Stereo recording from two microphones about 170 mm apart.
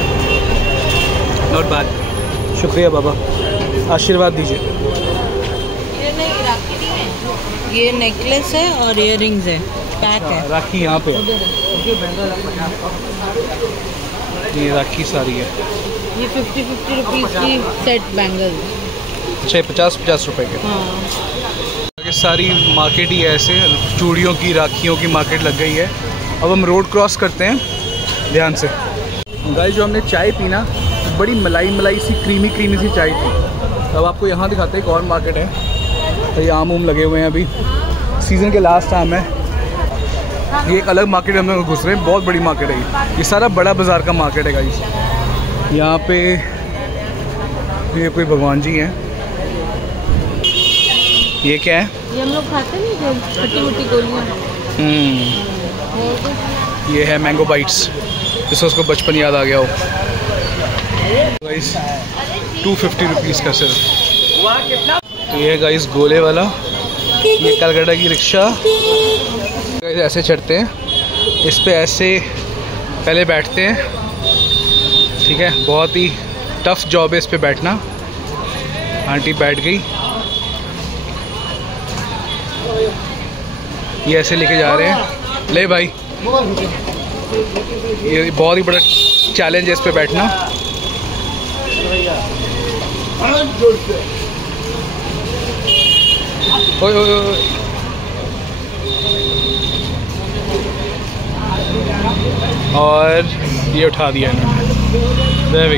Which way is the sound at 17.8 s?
55° right (ahead or behind).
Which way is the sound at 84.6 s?
5° left (ahead or behind).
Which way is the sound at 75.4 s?
Centre (ahead or behind).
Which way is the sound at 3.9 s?
15° right (ahead or behind).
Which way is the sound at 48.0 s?
15° left (ahead or behind).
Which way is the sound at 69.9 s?
25° left (ahead or behind).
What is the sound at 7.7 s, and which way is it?
Speech, 55° left (ahead or behind).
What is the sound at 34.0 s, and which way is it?
Speech, 30° left (ahead or behind).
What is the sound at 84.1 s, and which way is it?
Speech, 10° left (ahead or behind).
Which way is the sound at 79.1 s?
5° right (ahead or behind).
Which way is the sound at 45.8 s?
30° left (ahead or behind).